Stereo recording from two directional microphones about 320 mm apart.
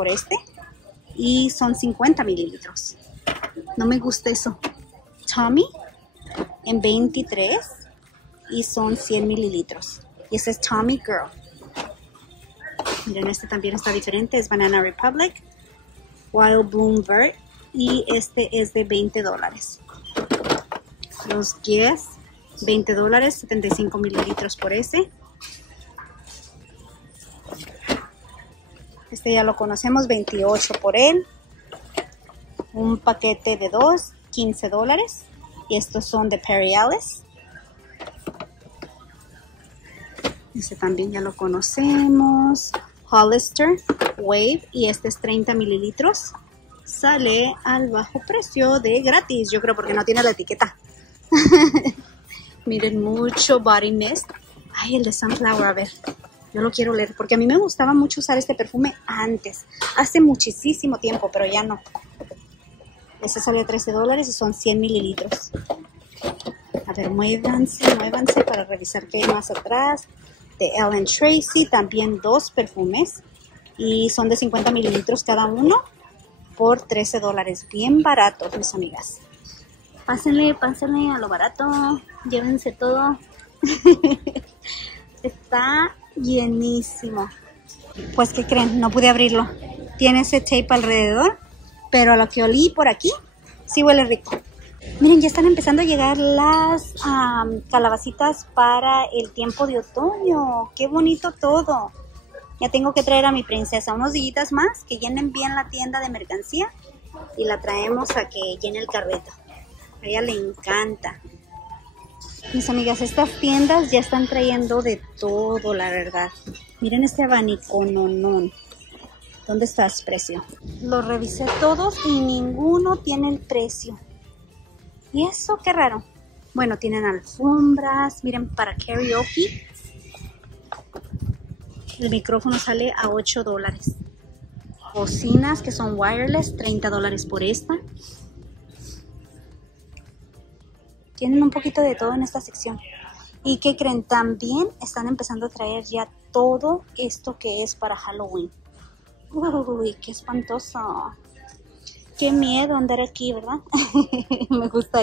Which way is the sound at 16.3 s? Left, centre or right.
Left.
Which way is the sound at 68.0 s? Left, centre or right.
Centre.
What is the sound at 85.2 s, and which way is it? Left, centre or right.
Speech, centre.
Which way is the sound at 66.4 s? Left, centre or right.
Centre.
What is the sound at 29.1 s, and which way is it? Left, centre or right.
A woman's voice, centre.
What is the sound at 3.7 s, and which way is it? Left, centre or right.
Speech, centre.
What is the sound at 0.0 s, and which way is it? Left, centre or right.
Speech, centre.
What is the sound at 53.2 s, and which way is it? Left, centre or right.
Speech, centre.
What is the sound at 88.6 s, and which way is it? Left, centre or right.
A woman's voice, centre.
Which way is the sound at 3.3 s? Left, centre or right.
Left.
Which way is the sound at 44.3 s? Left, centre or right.
Centre.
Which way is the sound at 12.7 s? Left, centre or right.
Centre.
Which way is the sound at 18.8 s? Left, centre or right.
Centre.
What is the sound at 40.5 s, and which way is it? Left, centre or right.
A woman's voice, centre.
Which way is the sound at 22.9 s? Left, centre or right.
Centre.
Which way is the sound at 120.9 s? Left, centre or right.
Centre.